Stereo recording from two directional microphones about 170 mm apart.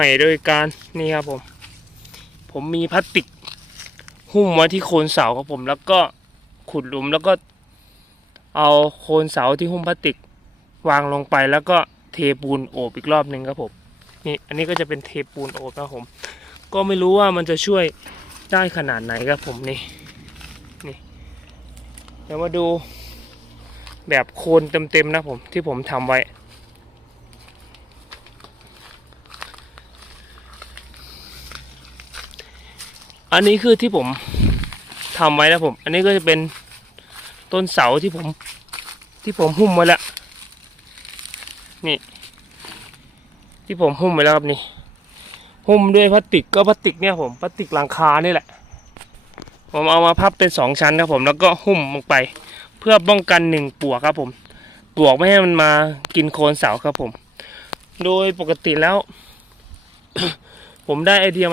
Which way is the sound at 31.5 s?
5° right (ahead or behind).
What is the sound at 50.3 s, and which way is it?
Speech, 25° right (ahead or behind).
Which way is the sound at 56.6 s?
15° right (ahead or behind).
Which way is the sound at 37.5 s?
5° right (ahead or behind).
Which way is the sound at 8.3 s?
20° right (ahead or behind).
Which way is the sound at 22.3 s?
20° right (ahead or behind).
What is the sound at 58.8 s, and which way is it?
Speech, 15° right (ahead or behind).